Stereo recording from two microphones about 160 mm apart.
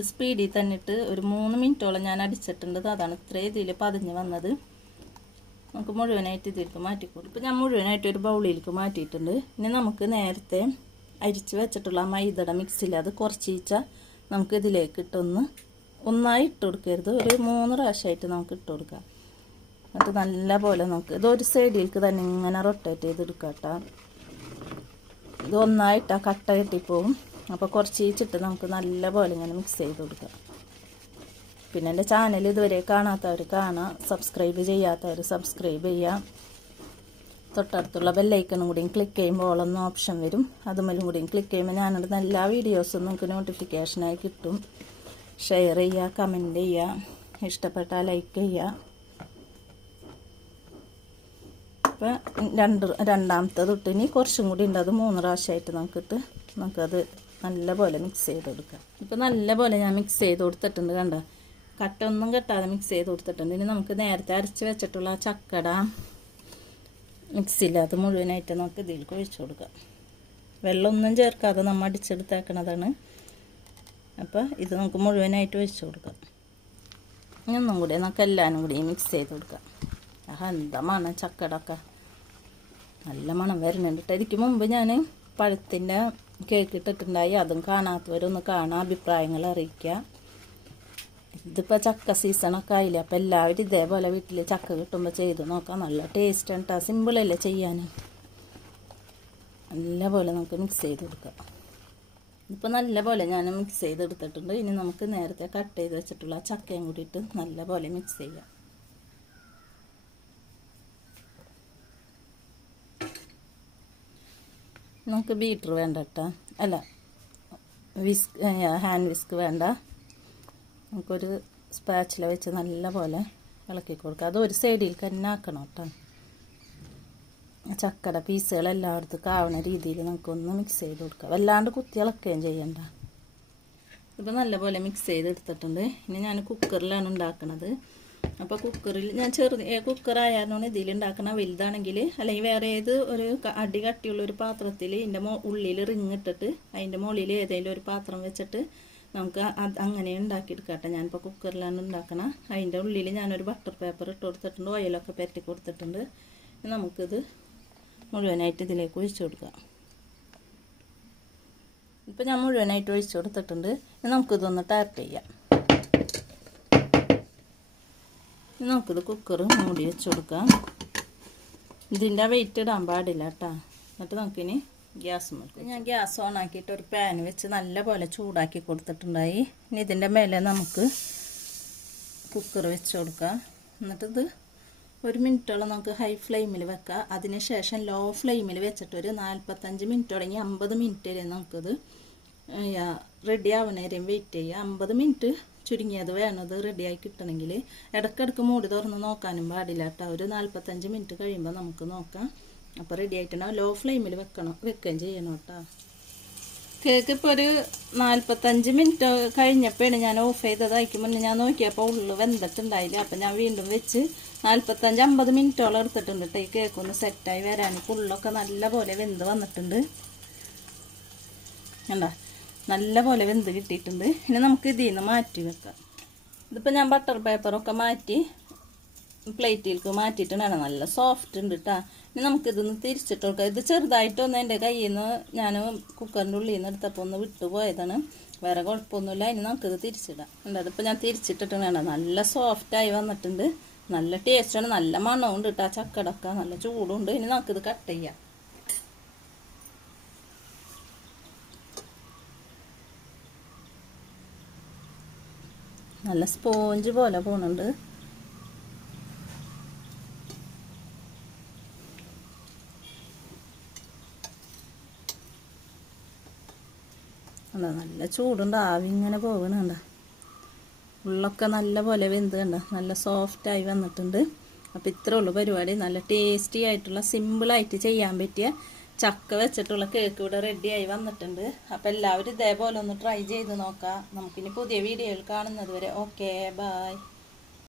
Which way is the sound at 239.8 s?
35° left (ahead or behind).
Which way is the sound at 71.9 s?
40° left (ahead or behind).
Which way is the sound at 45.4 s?
30° left (ahead or behind).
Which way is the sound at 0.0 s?
35° left (ahead or behind).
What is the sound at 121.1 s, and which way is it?
A woman's voice, 30° left (ahead or behind).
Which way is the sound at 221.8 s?
35° left (ahead or behind).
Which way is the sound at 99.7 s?
30° left (ahead or behind).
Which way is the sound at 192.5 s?
40° left (ahead or behind).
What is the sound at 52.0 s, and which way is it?
A woman's voice, 30° left (ahead or behind).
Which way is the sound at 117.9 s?
25° left (ahead or behind).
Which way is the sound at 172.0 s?
35° left (ahead or behind).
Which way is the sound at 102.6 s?
35° left (ahead or behind).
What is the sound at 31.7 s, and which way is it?
Speech, 35° left (ahead or behind).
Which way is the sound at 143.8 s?
45° left (ahead or behind).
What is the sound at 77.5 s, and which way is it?
Speech, 25° left (ahead or behind).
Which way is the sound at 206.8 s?
40° left (ahead or behind).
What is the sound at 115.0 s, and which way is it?
A woman's voice, 25° left (ahead or behind).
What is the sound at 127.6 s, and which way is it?
A woman's voice, 25° left (ahead or behind).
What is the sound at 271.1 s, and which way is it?
A woman's voice, 25° left (ahead or behind).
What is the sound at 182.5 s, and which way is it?
Speech, 55° left (ahead or behind).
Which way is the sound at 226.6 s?
40° left (ahead or behind).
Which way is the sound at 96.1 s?
30° left (ahead or behind).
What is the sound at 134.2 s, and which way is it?
Speech, 40° left (ahead or behind).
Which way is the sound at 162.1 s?
30° left (ahead or behind).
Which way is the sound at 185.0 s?
50° left (ahead or behind).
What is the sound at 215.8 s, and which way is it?
A woman's voice, 40° left (ahead or behind).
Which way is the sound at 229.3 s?
40° left (ahead or behind).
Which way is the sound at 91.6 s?
35° left (ahead or behind).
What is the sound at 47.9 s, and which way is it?
Speech, 30° left (ahead or behind).